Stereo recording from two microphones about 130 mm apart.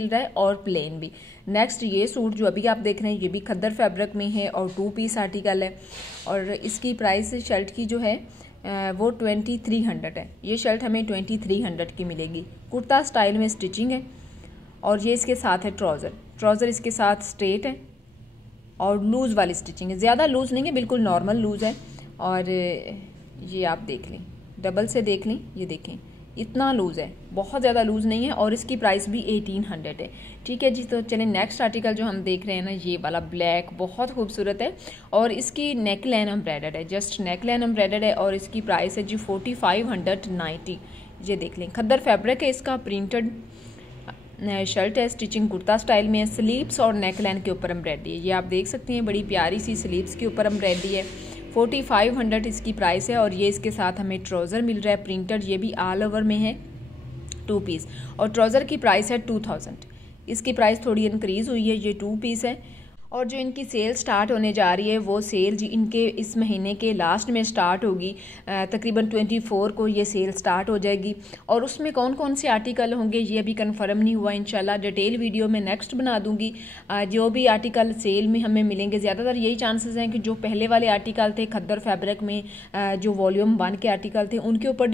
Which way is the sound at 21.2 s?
20° left (ahead or behind).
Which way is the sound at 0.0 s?
20° left (ahead or behind).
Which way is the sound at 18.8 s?
20° left (ahead or behind).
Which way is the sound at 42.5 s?
5° left (ahead or behind).